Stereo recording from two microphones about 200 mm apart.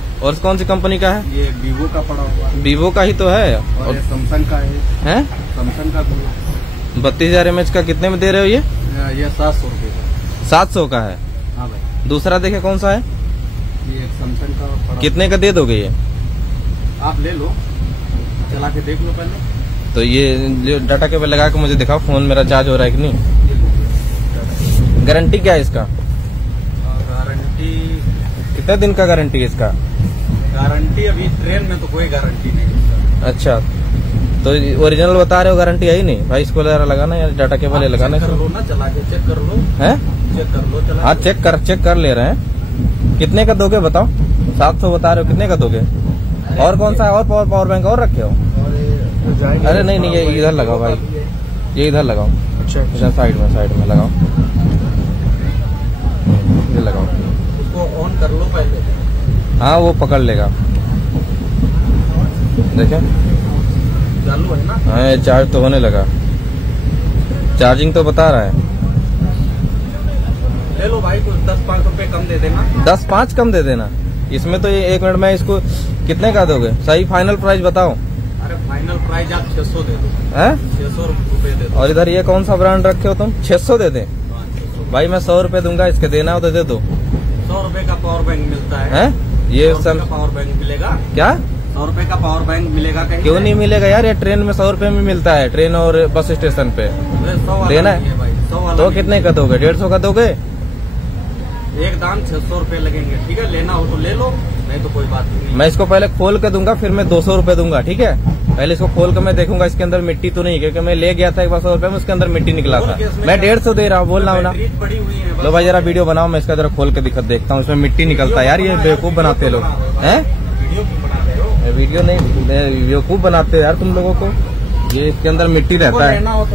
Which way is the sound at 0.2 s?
5° left (ahead or behind).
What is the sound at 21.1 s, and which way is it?
Speech, 10° left (ahead or behind).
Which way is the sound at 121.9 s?
20° right (ahead or behind).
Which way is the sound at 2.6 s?
Centre (ahead or behind).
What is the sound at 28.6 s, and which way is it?
Speech, 15° left (ahead or behind).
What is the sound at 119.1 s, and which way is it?
Speech, 15° right (ahead or behind).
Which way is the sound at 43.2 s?
10° right (ahead or behind).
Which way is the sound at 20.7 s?
15° left (ahead or behind).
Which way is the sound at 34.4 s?
Centre (ahead or behind).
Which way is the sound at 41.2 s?
5° right (ahead or behind).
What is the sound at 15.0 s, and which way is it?
Speech, centre (ahead or behind).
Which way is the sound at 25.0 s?
Centre (ahead or behind).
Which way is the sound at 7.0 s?
Centre (ahead or behind).